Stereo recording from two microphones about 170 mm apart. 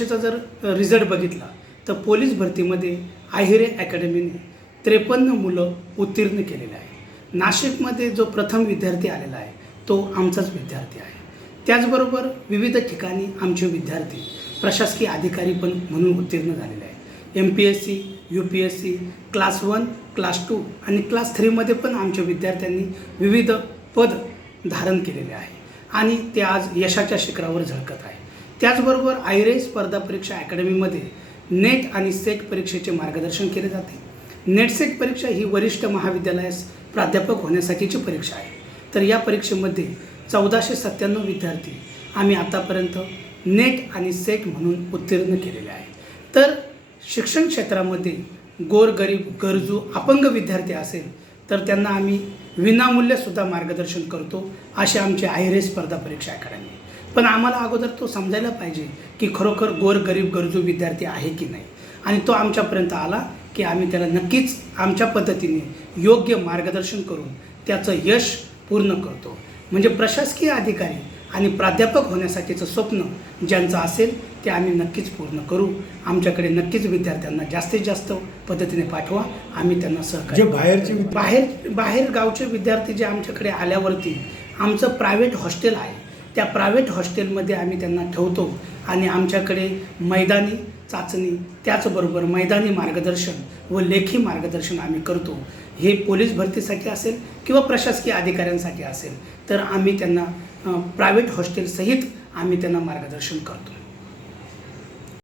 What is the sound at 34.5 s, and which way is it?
Speech, 10° right (ahead or behind).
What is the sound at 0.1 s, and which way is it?
A man's voice, 10° right (ahead or behind).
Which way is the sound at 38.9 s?
5° right (ahead or behind).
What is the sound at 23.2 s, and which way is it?
Speech, 10° right (ahead or behind).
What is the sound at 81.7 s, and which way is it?
A man's voice, 5° right (ahead or behind).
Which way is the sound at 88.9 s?
10° right (ahead or behind).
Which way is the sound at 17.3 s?
10° right (ahead or behind).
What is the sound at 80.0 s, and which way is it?
A man's voice, 55° left (ahead or behind).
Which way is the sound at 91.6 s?
5° right (ahead or behind).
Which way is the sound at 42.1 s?
10° right (ahead or behind).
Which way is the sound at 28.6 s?
10° right (ahead or behind).